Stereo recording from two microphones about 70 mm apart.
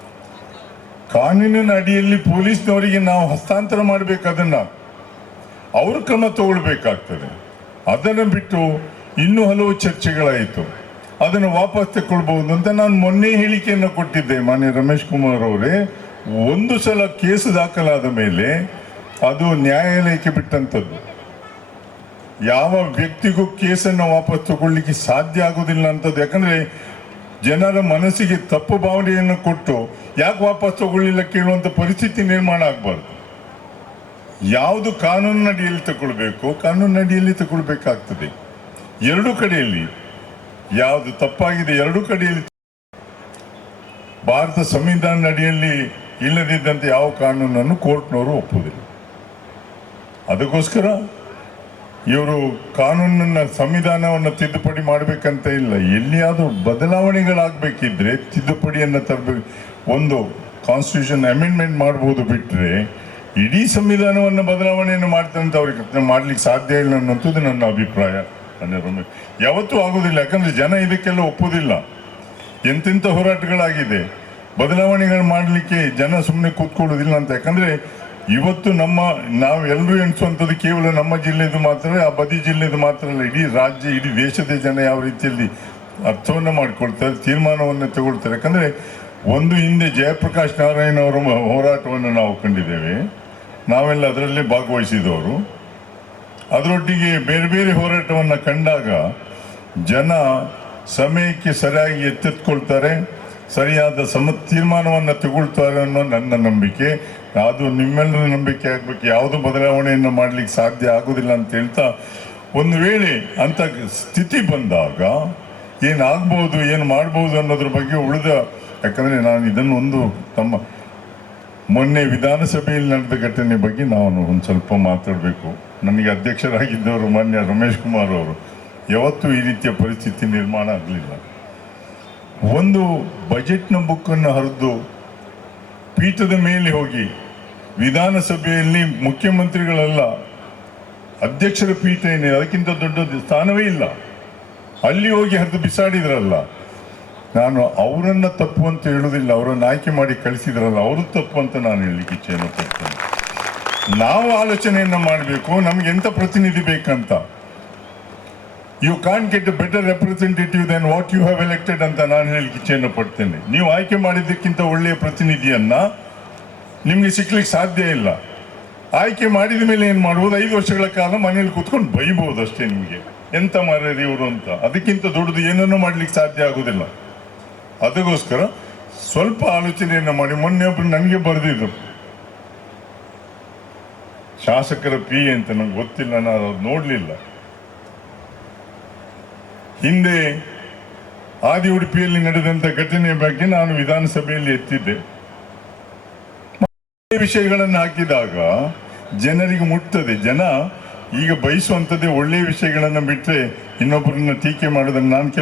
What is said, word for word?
ಕಾನೂನಿನ ಅಡಿಯಲ್ಲಿ ಪೊಲೀಸ್ನವರಿಗೆ ನಾವು ಹಸ್ತಾಂತರ ಮಾಡಬೇಕು, ಅದನ್ನು ಅವರು ಕ್ರಮ ತಗೊಳ್ಬೇಕಾಗ್ತದೆ. ಅದನ್ನು ಬಿಟ್ಟು ಇನ್ನೂ ಹಲವು ಚರ್ಚೆಗಳಾಯಿತು, ಅದನ್ನು ವಾಪಸ್ ತಗೊಳ್ಬಹುದು ಅಂತ ನಾನು ಮೊನ್ನೆ ಹೇಳಿಕೆಯನ್ನು ಕೊಟ್ಟಿದ್ದೆ. ಮಾನ್ಯ ರಮೇಶ್ ಕುಮಾರ್ ಅವರೇ, ಒಂದು ಸಲ ಕೇಸು ದಾಖಲಾದ ಮೇಲೆ ಅದು ನ್ಯಾಯಾಲಯಕ್ಕೆ ಬಿಟ್ಟಂಥದ್ದು. ಯಾವ ವ್ಯಕ್ತಿಗೂ ಕೇಸನ್ನು ವಾಪಸ್ ತಗೊಳ್ಳಿಕ್ಕೆ ಸಾಧ್ಯ ಆಗೋದಿಲ್ಲ ಅಂತದ್ದು. ಯಾಕಂದರೆ ಜನರ ಮನಸ್ಸಿಗೆ ತಪ್ಪು ಭಾವನೆಯನ್ನು ಕೊಟ್ಟು ಯಾಕೆ ವಾಪಸ್ ತಗೊಳ್ಳಿಲ್ಲ ಕೇಳುವಂಥ ಪರಿಸ್ಥಿತಿ ನಿರ್ಮಾಣ ಆಗಬಾರ್ದು. ಯಾವುದು ಕಾನೂನಿನಡಿಯಲ್ಲಿ ತಗೊಳ್ಬೇಕು, ಕಾನೂನಿನಡಿಯಲ್ಲಿ ತಗೊಳ್ಬೇಕಾಗ್ತದೆ. ಎರಡೂ ಕಡೆಯಲ್ಲಿ ಯಾವುದು ತಪ್ಪಾಗಿದೆ, ಎರಡೂ ಕಡೆಯಲ್ಲಿ. ಭಾರತ ಸಂವಿಧಾನದ ಅಡಿಯಲ್ಲಿ ಇಲ್ಲದಿದ್ದಂತೆ ಯಾವ ಕಾನೂನನ್ನು ಕೋರ್ಟ್ನವರು ಒಪ್ಪುವುದಿಲ್ಲ. ಅದಕ್ಕೋಸ್ಕರ ಇವರು ಕಾನೂನನ್ನು, ಸಂವಿಧಾನವನ್ನು ತಿದ್ದುಪಡಿ ಮಾಡಬೇಕಂತ ಇಲ್ಲ. ಎಲ್ಲಿಯಾದರೂ ಬದಲಾವಣೆಗಳಾಗಬೇಕಿದ್ರೆ ತಿದ್ದುಪಡಿಯನ್ನು ತರಬೇಕು. ಒಂದು ಕಾನ್ಸ್ಟಿಟ್ಯೂಷನ್ ಅಮೆಂಡ್ಮೆಂಟ್ ಮಾಡ್ಬೋದು, ಬಿಟ್ಟರೆ ಇಡೀ ಸಂವಿಧಾನವನ್ನು ಬದಲಾವಣೆಯನ್ನು ಮಾಡ್ತಾರೆ ಅಂತ ಅವ್ರಿಗೆ ಮಾಡ್ಲಿಕ್ಕೆ ಸಾಧ್ಯ ಇಲ್ಲ ಅನ್ನೋಂಥದ್ದು ನನ್ನ ಅಭಿಪ್ರಾಯ. ಯಾವತ್ತೂ ಆಗೋದಿಲ್ಲ, ಯಾಕಂದರೆ ಜನ ಇದಕ್ಕೆಲ್ಲ ಒಪ್ಪೋದಿಲ್ಲ. ಎಂತೆಂಥ ಹೋರಾಟಗಳಾಗಿದೆ, ಬದಲಾವಣೆಗಳು ಮಾಡಲಿಕ್ಕೆ ಜನ ಸುಮ್ಮನೆ ಕೂತ್ಕೊಳ್ಳೋದಿಲ್ಲ ಅಂತ. ಯಾಕಂದರೆ ಇವತ್ತು ನಮ್ಮ ನಾವು ಎಲ್ಲರೂ ಎಣಿಸುವಂಥದ್ದು ಕೇವಲ ನಮ್ಮ ಜಿಲ್ಲೆದು ಮಾತ್ರ, ಆ ಬದಿ ಜಿಲ್ಲೆದು ಮಾತ್ರ ಅಲ್ಲ, ಇಡೀ ರಾಜ್ಯ, ಇಡೀ ದೇಶದ ಜನ ಯಾವ ರೀತಿಯಲ್ಲಿ ಅರ್ಥವನ್ನು ಮಾಡಿಕೊಳ್ತಾರೆ, ತೀರ್ಮಾನವನ್ನು ತಗೊಳ್ತಾರೆ. ಯಾಕಂದರೆ ಒಂದು ಹಿಂದೆ ಜಯಪ್ರಕಾಶ್ ನಾರಾಯಣ ಅವರ ಹೋರಾಟವನ್ನು ನಾವು ಕಂಡಿದ್ದೇವೆ, ನಾವೆಲ್ಲ ಅದರಲ್ಲೇ ಭಾಗವಹಿಸಿದವರು. ಅದರೊಟ್ಟಿಗೆ ಬೇರೆ ಬೇರೆ ಹೋರಾಟವನ್ನು ಕಂಡಾಗ ಜನ ಸಮಯಕ್ಕೆ ಸರಿಯಾಗಿ ಎಚ್ಚೆತ್ಕೊಳ್ತಾರೆ, ಸರಿಯಾದ ಸಮ ತೀರ್ಮಾನವನ್ನು ತಗೊಳ್ತಾರೆ ಅನ್ನೋ ನನ್ನ ನಂಬಿಕೆ. ಅದು ನಿಮ್ಮೆಲ್ಲರ ನಂಬಿಕೆ ಆಗಬೇಕು. ಯಾವುದು ಬದಲಾವಣೆಯನ್ನು ಮಾಡಲಿಕ್ಕೆ ಸಾಧ್ಯ ಆಗೋದಿಲ್ಲ ಅಂತ ಹೇಳ್ತಾ, ಒಂದು ವೇಳೆ ಅಂಥ ಸ್ಥಿತಿ ಬಂದಾಗ ಏನಾಗ್ಬೋದು, ಏನು ಮಾಡ್ಬೋದು ಅನ್ನೋದ್ರ ಬಗ್ಗೆ ಉಳಿದ, ಯಾಕಂದರೆ ನಾನು ಇದನ್ನು ಒಂದು ತಮ್ಮ ಮೊನ್ನೆ ವಿಧಾನಸಭೆಯಲ್ಲಿ ನಡೆದ ಘಟನೆ ಬಗ್ಗೆ ನಾನು ಒಂದು ಸ್ವಲ್ಪ ಮಾತಾಡಬೇಕು. ನನಗೆ ಅಧ್ಯಕ್ಷರಾಗಿದ್ದವರು ಮಾನ್ಯ ರಮೇಶ್ ಕುಮಾರ್ ಅವರು, ಯಾವತ್ತೂ ಈ ರೀತಿಯ ಪರಿಸ್ಥಿತಿ ನಿರ್ಮಾಣ ಆಗಲಿಲ್ಲ. ಒಂದು ಬಜೆಟ್ನ ಬುಕ್ಕನ್ನು ಹರಿದು ಪೀಠದ ಮೇಲೆ ಹೋಗಿ ವಿಧಾನಸಭೆಯಲ್ಲಿ ಮುಖ್ಯಮಂತ್ರಿಗಳಲ್ಲ, ಅಧ್ಯಕ್ಷರ ಪೀಠ ಏನಿದೆ ಅದಕ್ಕಿಂತ ದೊಡ್ಡ ಸ್ಥಾನವೇ ಇಲ್ಲ, ಅಲ್ಲಿ ಹೋಗಿ ಹರಿದು ಬಿಸಾಡಿದ್ರಲ್ಲ. ನಾನು ಅವರನ್ನು ತಪ್ಪು ಅಂತ ಹೇಳೋದಿಲ್ಲ, ಅವರನ್ನು ಆಯ್ಕೆ ಮಾಡಿ ಕಳಿಸಿದ್ರಲ್ಲ ಅವರು ತಪ್ಪು ಅಂತ ನಾನು ಹೇಳಲಿಕ್ಕೆ ಇಚ್ಛೆಯನ್ನು ಪಡ್ತೇನೆ. ನಾವು ಆಲೋಚನೆಯನ್ನು ಮಾಡಬೇಕು, ನಮ್ಗೆ ಎಂಥ ಪ್ರತಿನಿಧಿ ಬೇಕಂತ. You can't get A better representative then what you have elected ಅಂತ ನಾನು ಹೇಳಲಿಕ್ಕೆ ಇಚ್ಛೆಯನ್ನು ಪಡ್ತೇನೆ. ನೀವು ಆಯ್ಕೆ ಮಾಡಿದ್ದಕ್ಕಿಂತ ಒಳ್ಳೆಯ ಪ್ರತಿನಿಧಿಯನ್ನು ನಿಮಗೆ ಸಿಗ್ಲಿಕ್ಕೆ ಸಾಧ್ಯ ಇಲ್ಲ. ಆಯ್ಕೆ ಮಾಡಿದ ಮೇಲೆ ಏನು ಮಾಡ್ಬೋದು, ಐದು ವರ್ಷಗಳ ಕಾಲ ಮನೇಲಿ ಕೂತ್ಕೊಂಡು ಬೈಬೋದು ಅಷ್ಟೇ. ನಿಮಗೆ ಎಂಥ ಮಾರ್ಯಾದೆ ಇವರು ಅಂತ, ಅದಕ್ಕಿಂತ ದೊಡ್ಡದು ಏನನ್ನೂ ಮಾಡ್ಲಿಕ್ಕೆ ಸಾಧ್ಯ ಆಗೋದಿಲ್ಲ. ಅದಕ್ಕೋಸ್ಕರ ಸ್ವಲ್ಪ ಆಲೋಚನೆಯನ್ನು ಮಾಡಿ. ಮೊನ್ನೆ ಒಬ್ಬರು ನನಗೆ ಬರೆದಿದ್ರು, ಶಾಸಕರ ಪಿ ಅಂತ, ನಂಗೆ ಗೊತ್ತಿಲ್ಲ, ನಾನು ಅದು ನೋಡಲಿಲ್ಲ. ಹಿಂದೆ ಆದಿ ಉಡುಪಿಯಲ್ಲಿ ನಡೆದಂಥ ಘಟನೆಯ ಬಗ್ಗೆ ನಾನು ವಿಧಾನಸಭೆಯಲ್ಲಿ ಎತ್ತಿದ್ದೆ. ವಿಷಯಗಳನ್ನು ಹಾಕಿದಾಗ ಜನರಿಗೆ ಮುಟ್ತದೆ. ಜನ ಈಗ ಬಯಸುವಂಥದ್ದೇ ಒಳ್ಳೆಯ ವಿಷಯಗಳನ್ನು ಬಿಟ್ಟರೆ ಇನ್ನೊಬ್ಬರನ್ನ ಟೀಕೆ ಮಾಡೋದನ್ನು ನಾನು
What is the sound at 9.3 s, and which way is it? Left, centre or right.
A man's voice, left.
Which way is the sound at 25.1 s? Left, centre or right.
Left.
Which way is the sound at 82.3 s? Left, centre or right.
Centre.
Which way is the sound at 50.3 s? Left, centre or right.
Centre.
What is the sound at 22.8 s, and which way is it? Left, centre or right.
Music, left.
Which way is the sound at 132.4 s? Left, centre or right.
Left.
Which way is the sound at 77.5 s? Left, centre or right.
Left.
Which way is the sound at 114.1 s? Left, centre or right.
Centre.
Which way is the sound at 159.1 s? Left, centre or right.
Left.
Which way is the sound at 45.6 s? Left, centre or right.
Left.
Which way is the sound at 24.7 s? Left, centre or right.
Centre.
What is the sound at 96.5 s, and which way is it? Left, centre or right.
A man's voice, left.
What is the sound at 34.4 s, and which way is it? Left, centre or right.
A man's voice, centre.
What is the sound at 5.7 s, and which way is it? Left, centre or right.
A man's voice, centre.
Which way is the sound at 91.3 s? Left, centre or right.
Left.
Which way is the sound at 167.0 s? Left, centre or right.
Centre.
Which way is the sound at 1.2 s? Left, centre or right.
Left.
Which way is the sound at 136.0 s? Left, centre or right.
Left.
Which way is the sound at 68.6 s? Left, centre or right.
Left.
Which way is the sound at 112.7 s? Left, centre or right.
Left.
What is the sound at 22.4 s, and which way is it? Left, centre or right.
A man's voice, left.